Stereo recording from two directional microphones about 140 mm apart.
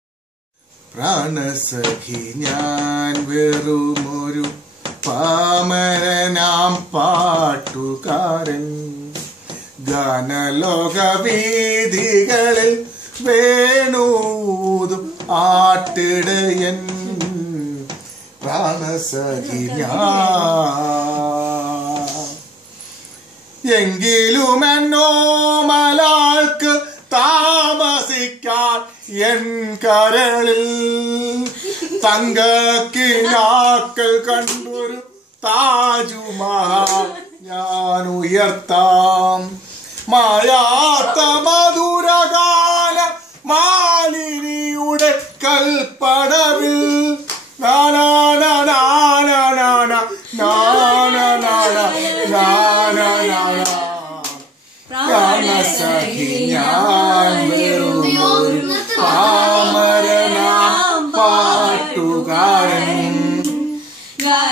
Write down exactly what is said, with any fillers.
പ്രാണസഖി ഞാൻ വെറുമൊരു പാമരനാം പാട്ടുകാരൻ, ഗാനലോകവേദികളിൽ വേണൂതും ആട്ടിടയൻ. പ്രാണസഖി ഞാൻ എങ്കിലും എന്നോ മലാൾക്ക് താമസിക്കാൻ എൻ കരളിൽ തങ്കക്കിനാക്കൾ കണ്ടൊരു താജുമഹൽ ഞാൻ ഉയർത്താം. മായാത്ത മധുരകാല മാലിനിയുടെ കൽപ്പടവിൽ പ്രാണസഖി ഞാൻ വെറുമൊരു പാമരനാം പാട്ടുകാരൻ.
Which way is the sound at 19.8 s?
10° right (ahead or behind).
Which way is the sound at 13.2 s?
10° right (ahead or behind).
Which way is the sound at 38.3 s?
Centre (ahead or behind).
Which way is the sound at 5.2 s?
10° right (ahead or behind).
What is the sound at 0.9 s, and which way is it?
Mantra, 10° right (ahead or behind).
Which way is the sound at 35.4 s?
10° right (ahead or behind).